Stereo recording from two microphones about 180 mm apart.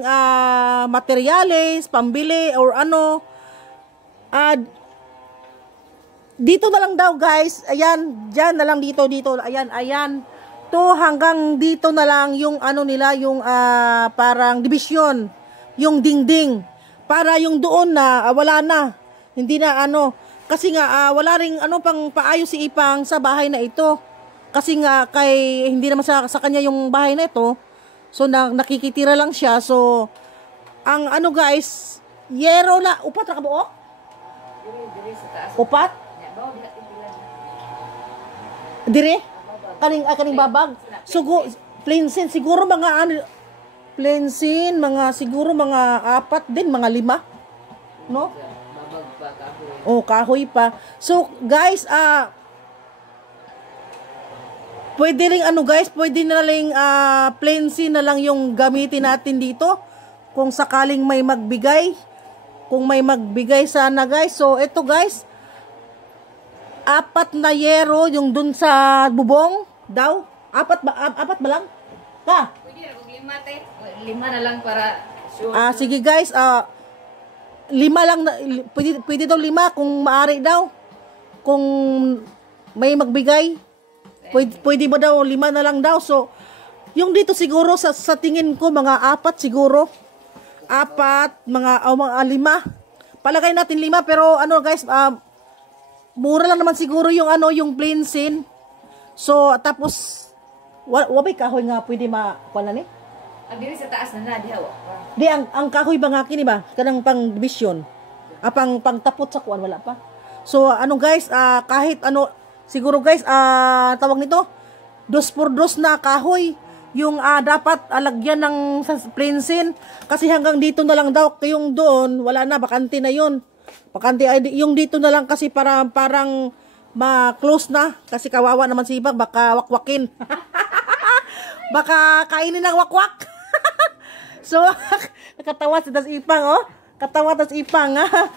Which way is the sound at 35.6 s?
30° right (ahead or behind).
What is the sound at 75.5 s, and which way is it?
A woman's voice, 25° right (ahead or behind).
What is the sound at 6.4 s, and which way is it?
A man's voice, 30° right (ahead or behind).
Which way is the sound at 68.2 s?
10° right (ahead or behind).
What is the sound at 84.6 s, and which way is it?
A woman's voice, 40° right (ahead or behind).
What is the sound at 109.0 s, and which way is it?
A woman's voice, 40° right (ahead or behind).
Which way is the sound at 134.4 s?
25° right (ahead or behind).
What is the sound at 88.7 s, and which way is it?
A woman's voice, 20° right (ahead or behind).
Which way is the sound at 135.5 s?
5° right (ahead or behind).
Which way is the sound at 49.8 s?
35° right (ahead or behind).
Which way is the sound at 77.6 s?
25° right (ahead or behind).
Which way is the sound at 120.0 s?
30° right (ahead or behind).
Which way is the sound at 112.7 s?
10° right (ahead or behind).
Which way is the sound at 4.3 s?
40° right (ahead or behind).